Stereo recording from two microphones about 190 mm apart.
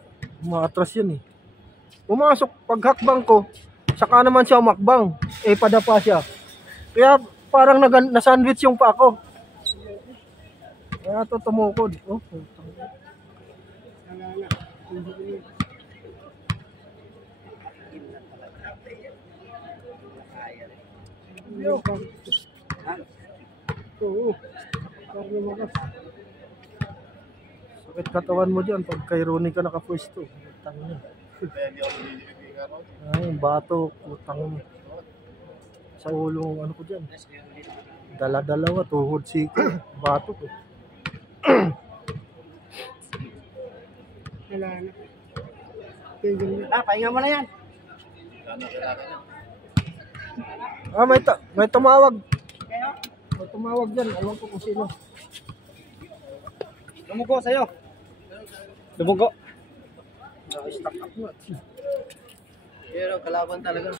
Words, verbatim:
Umaatras yan eh. Pumasok, paghakbang ko, saka naman siya umakbang. Eh, padapa siya. Kaya parang na-sandwich yung pa ako. Kaya ito tumukod. Oh, Oo. Sakit katawan mo dyan pag kay Ronnie ka nakapwesto. Utang niya. Ay, bato, utang niya. Sa ulo, ano ko dyan. Dala-dalawa, tuhod siko. Bato ko. Wala na. Ah, pahinga mo na yan. Ah, may, ta may tumawag. May tumawag dyan. Alam ko kung sino. Lumugo sa'yo. Lumugo. Naka-stack up nga. Pero kalaban talaga.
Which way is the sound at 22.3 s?
25° right (ahead or behind).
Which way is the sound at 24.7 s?
5° right (ahead or behind).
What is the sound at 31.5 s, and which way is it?
Speech, 60° right (ahead or behind).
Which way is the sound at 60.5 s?
10° left (ahead or behind).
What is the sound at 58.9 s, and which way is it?
Speech, 20° left (ahead or behind).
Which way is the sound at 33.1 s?
20° right (ahead or behind).